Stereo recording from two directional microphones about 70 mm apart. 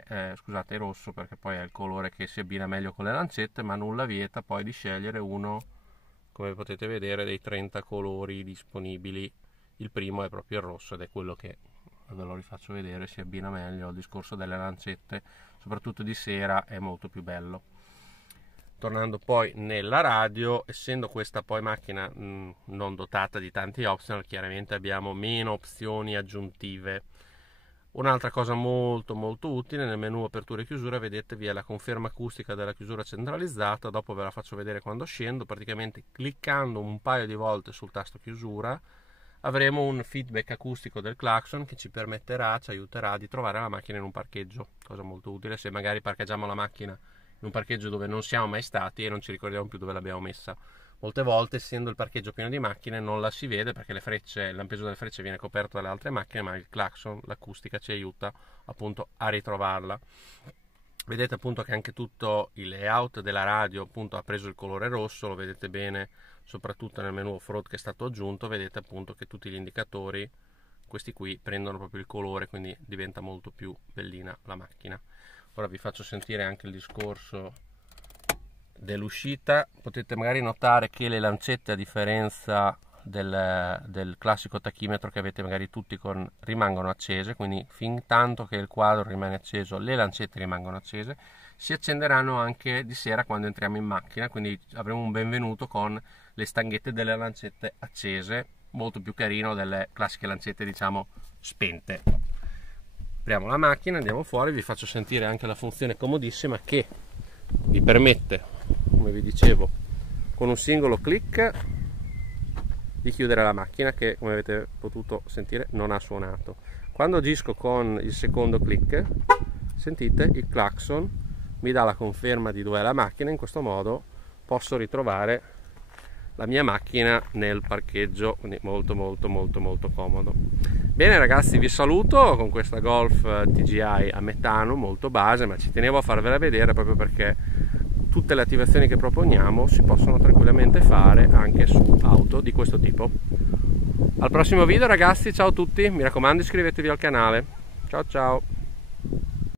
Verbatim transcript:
eh, scusate, rosso perché poi è il colore che si abbina meglio con le lancette, ma nulla vieta poi di scegliere uno, come potete vedere, dei trenta colori disponibili. Il primo è proprio il rosso ed è quello che, ve lo rifaccio vedere, si abbina meglio al discorso delle lancette, soprattutto di sera è molto più bello. Tornando poi nella radio, essendo questa poi macchina mh, non dotata di tanti optional, chiaramente abbiamo meno opzioni aggiuntive. Un'altra cosa molto molto utile, nel menu apertura e chiusura vedete vi è la conferma acustica della chiusura centralizzata, dopo ve la faccio vedere quando scendo. Praticamente cliccando un paio di volte sul tasto chiusura avremo un feedback acustico del clacson che ci permetterà, ci aiuterà di trovare la macchina in un parcheggio, cosa molto utile se magari parcheggiamo la macchina in un parcheggio dove non siamo mai stati e non ci ricordiamo più dove l'abbiamo messa. Molte volte, essendo il parcheggio pieno di macchine, non la si vede perché le frecce, il lampeggio delle frecce viene coperto dalle altre macchine, ma il clacson, l'acustica ci aiuta appunto a ritrovarla. Vedete appunto che anche tutto il layout della radio appunto ha preso il colore rosso, lo vedete bene soprattutto nel menu off-road che è stato aggiunto, vedete appunto che tutti gli indicatori, questi qui, prendono proprio il colore, quindi diventa molto più bellina la macchina. Ora vi faccio sentire anche il discorso dell'uscita. Potete magari notare che le lancette, a differenza del, del classico tachimetro che avete magari tutti con, rimangono accese, quindi fin tanto che il quadro rimane acceso le lancette rimangono accese. Si accenderanno anche di sera quando entriamo in macchina, quindi avremo un benvenuto con le stanghette delle lancette accese, molto più carino delle classiche lancette diciamo spente. Apriamo la macchina, andiamo fuori, vi faccio sentire anche la funzione comodissima che vi permette, come vi dicevo, con un singolo clic di chiudere la macchina, che come avete potuto sentire non ha suonato. Quando agisco con il secondo clic, sentite il clacson mi dà la conferma di dove è la macchina. In questo modo posso ritrovare la mia macchina nel parcheggio, quindi molto molto molto molto comodo. Bene ragazzi, vi saluto con questa Golf T G I a metano molto base, ma ci tenevo a farvela vedere proprio perché tutte le attivazioni che proponiamo si possono tranquillamente fare anche su auto di questo tipo. Al prossimo video ragazzi, ciao a tutti, mi raccomando iscrivetevi al canale, ciao ciao.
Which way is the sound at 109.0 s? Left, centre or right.
Right.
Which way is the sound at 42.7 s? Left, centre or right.
Right.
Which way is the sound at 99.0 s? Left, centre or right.
Centre.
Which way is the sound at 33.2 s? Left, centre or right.
Centre.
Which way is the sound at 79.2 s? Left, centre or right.
Right.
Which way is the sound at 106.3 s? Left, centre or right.
Right.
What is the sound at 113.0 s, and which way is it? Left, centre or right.
Speech, right.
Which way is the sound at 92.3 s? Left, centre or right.
Right.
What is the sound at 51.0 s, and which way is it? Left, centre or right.
Speech, right.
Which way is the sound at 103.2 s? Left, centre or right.
Centre.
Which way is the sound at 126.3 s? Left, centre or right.
Right.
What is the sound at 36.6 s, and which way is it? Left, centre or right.
Speech, right.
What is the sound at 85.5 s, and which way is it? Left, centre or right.
Speech, centre.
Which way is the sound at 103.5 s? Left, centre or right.
Centre.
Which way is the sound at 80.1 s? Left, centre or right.
Centre.